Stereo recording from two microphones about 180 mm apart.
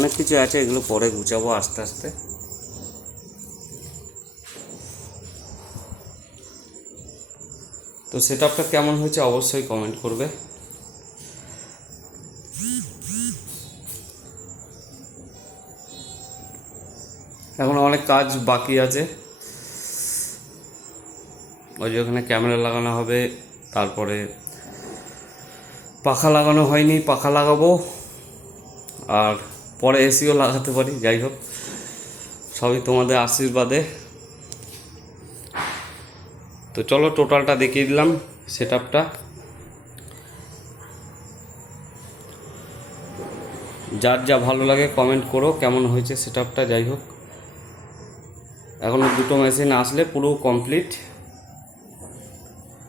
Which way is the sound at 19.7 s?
15° left (ahead or behind).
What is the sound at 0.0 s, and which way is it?
Speech, 15° left (ahead or behind).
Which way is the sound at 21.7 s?
5° left (ahead or behind).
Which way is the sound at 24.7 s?
15° left (ahead or behind).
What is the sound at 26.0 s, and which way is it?
Speech, 10° left (ahead or behind).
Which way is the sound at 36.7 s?
5° left (ahead or behind).